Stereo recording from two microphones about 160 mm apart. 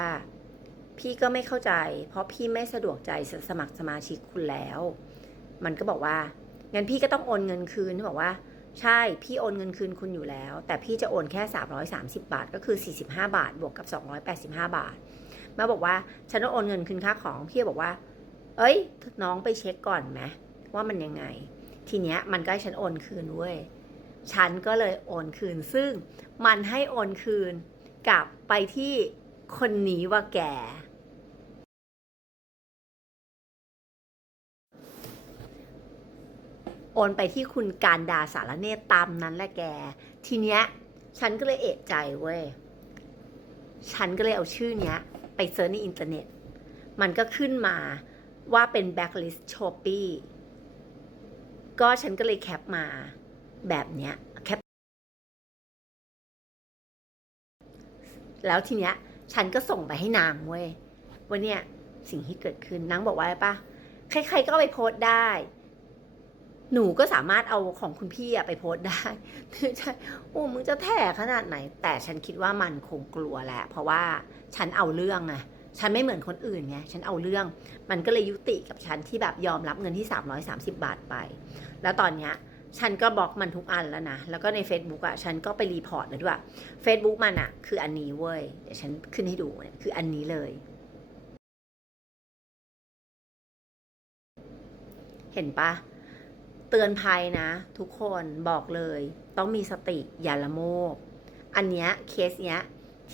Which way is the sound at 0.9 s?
15° left (ahead or behind).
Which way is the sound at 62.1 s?
20° left (ahead or behind).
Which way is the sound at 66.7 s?
20° left (ahead or behind).